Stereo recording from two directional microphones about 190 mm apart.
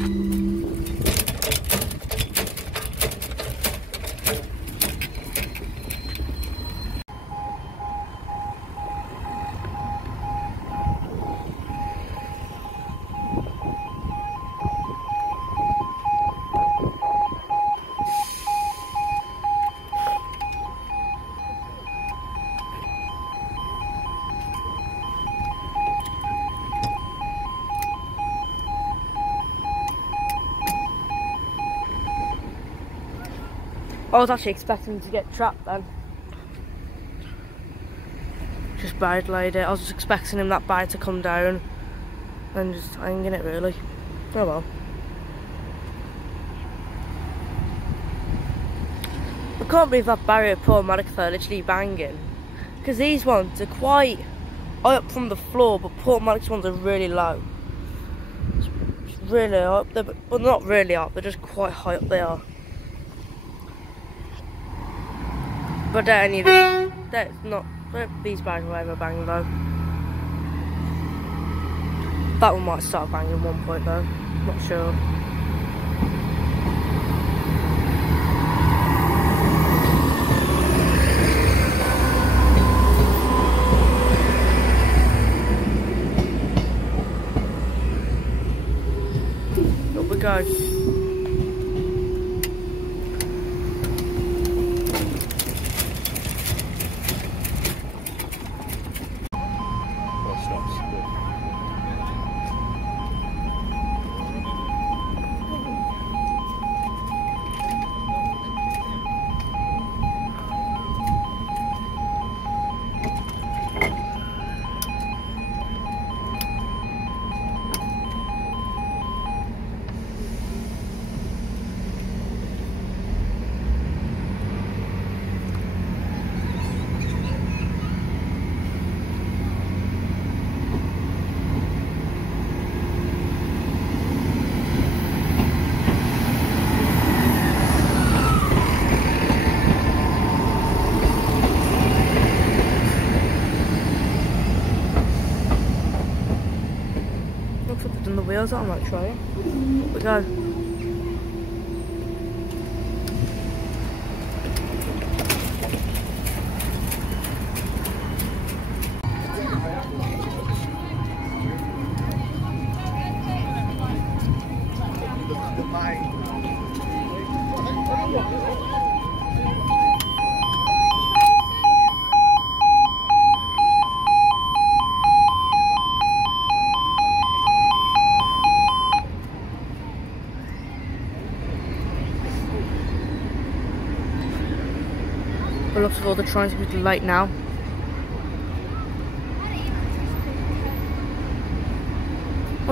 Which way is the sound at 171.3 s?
15° left (ahead or behind).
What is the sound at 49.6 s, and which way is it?
Speech, 10° right (ahead or behind).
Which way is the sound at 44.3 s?
20° left (ahead or behind).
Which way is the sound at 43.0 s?
5° right (ahead or behind).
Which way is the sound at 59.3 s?
Centre (ahead or behind).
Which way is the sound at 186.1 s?
15° left (ahead or behind).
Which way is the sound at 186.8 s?
Centre (ahead or behind).